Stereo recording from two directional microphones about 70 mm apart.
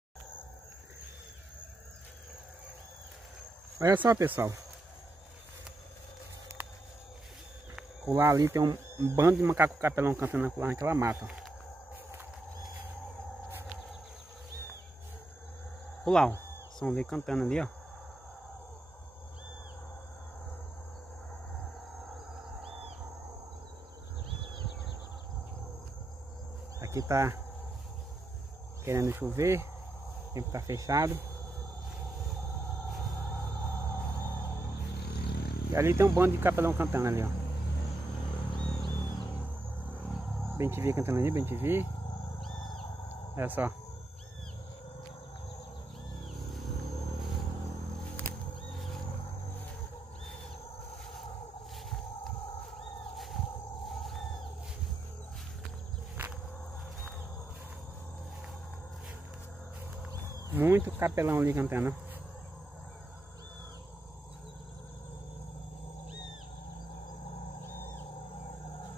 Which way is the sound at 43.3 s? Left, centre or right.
Right.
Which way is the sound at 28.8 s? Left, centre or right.
Right.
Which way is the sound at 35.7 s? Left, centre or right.
Right.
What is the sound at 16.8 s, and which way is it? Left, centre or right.
Cricket, centre.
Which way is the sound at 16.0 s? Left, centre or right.
Centre.